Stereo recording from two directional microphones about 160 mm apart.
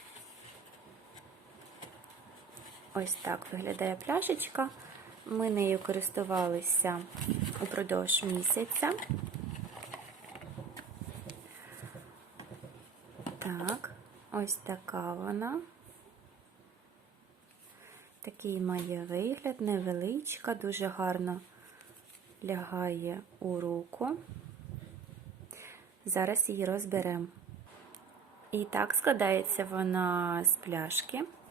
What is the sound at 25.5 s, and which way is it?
A woman's voice, 15° right (ahead or behind).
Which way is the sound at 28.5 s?
15° right (ahead or behind).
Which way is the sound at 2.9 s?
20° right (ahead or behind).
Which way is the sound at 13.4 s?
15° right (ahead or behind).